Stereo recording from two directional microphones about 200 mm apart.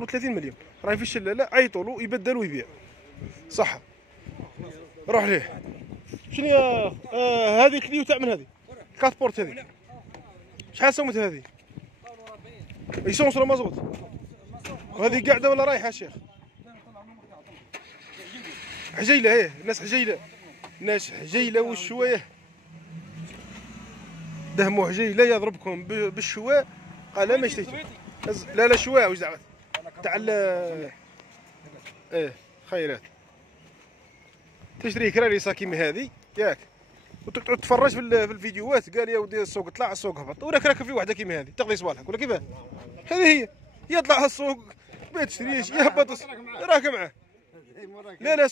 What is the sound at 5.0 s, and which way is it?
A man's voice, 25° right (ahead or behind).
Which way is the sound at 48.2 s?
15° right (ahead or behind).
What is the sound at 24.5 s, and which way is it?
A man's voice, 15° right (ahead or behind).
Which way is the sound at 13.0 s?
20° right (ahead or behind).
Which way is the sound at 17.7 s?
50° right (ahead or behind).